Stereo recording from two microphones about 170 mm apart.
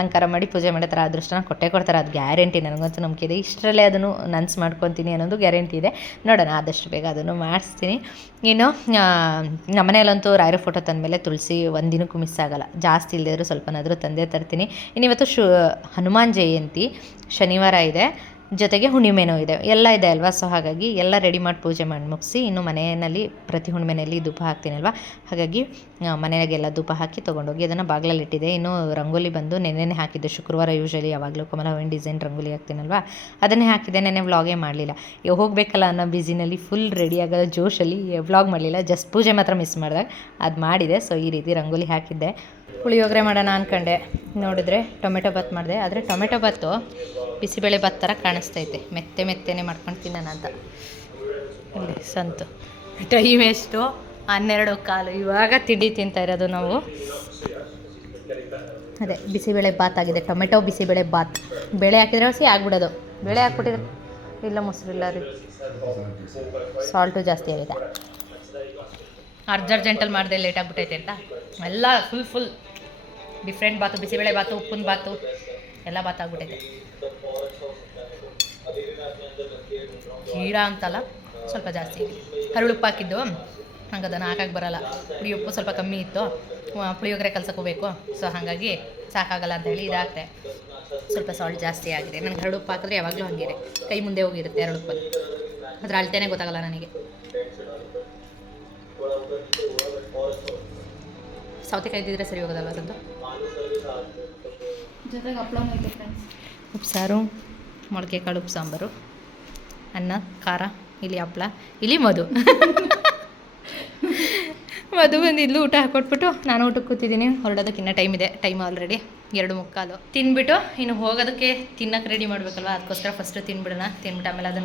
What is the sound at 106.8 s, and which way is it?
A woman's voice, centre (ahead or behind).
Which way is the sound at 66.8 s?
20° left (ahead or behind).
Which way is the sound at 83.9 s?
5° right (ahead or behind).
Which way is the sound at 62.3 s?
20° left (ahead or behind).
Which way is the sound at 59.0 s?
15° left (ahead or behind).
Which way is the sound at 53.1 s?
15° left (ahead or behind).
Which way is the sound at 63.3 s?
Centre (ahead or behind).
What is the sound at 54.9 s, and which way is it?
A woman's voice, 10° right (ahead or behind).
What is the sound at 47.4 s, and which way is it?
A woman's voice, 5° right (ahead or behind).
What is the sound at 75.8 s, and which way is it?
A man's voice, 10° right (ahead or behind).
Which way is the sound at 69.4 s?
5° right (ahead or behind).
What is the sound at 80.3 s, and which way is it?
A woman's voice, 5° right (ahead or behind).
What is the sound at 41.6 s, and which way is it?
A woman's voice, 15° left (ahead or behind).